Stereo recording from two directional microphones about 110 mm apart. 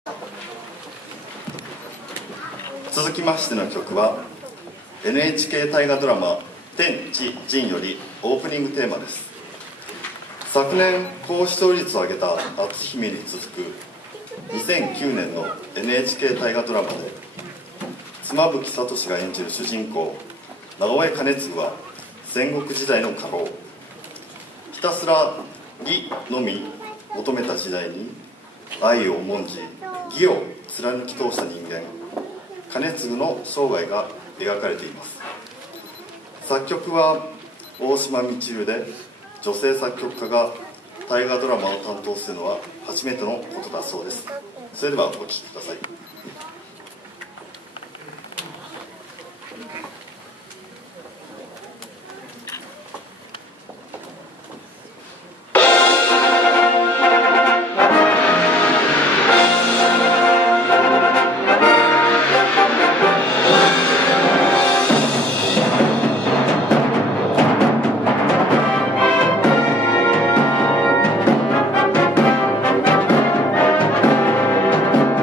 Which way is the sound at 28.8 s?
15° left (ahead or behind).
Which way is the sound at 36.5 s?
15° left (ahead or behind).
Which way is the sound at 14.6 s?
15° left (ahead or behind).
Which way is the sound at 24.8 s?
15° left (ahead or behind).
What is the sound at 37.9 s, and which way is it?
Speech, 15° left (ahead or behind).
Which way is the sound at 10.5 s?
15° left (ahead or behind).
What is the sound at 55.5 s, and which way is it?
Music, 15° left (ahead or behind).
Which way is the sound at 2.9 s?
15° left (ahead or behind).